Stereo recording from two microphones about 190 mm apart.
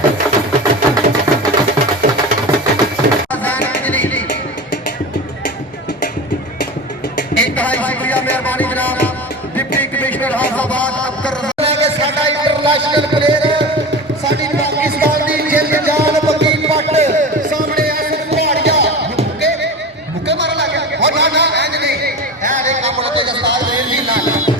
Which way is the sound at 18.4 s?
60° right (ahead or behind).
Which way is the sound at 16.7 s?
35° right (ahead or behind).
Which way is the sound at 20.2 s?
65° right (ahead or behind).